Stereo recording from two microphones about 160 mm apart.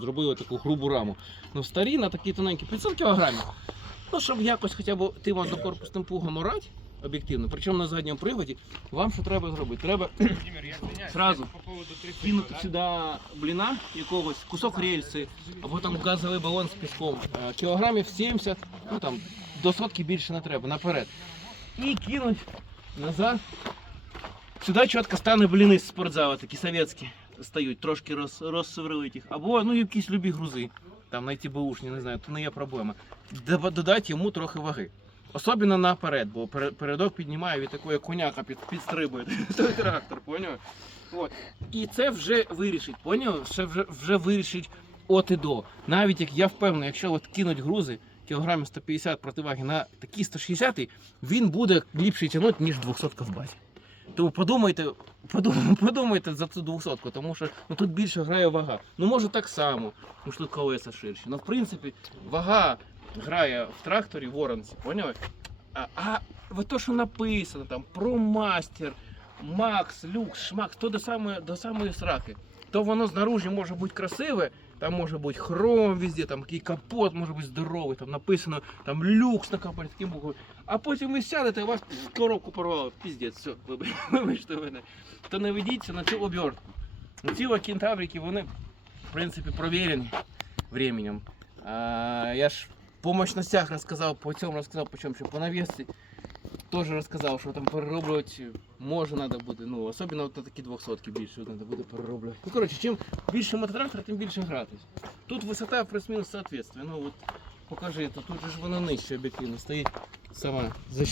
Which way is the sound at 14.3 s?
25° right (ahead or behind).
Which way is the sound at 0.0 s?
40° right (ahead or behind).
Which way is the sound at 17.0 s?
40° right (ahead or behind).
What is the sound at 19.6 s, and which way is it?
Speech, 20° right (ahead or behind).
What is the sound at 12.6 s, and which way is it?
Speech, 20° right (ahead or behind).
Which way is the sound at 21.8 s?
5° right (ahead or behind).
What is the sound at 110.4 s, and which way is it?
Speech, 60° left (ahead or behind).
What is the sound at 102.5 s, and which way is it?
Speech, 20° right (ahead or behind).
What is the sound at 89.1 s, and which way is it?
Speech, 15° right (ahead or behind).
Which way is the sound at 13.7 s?
50° right (ahead or behind).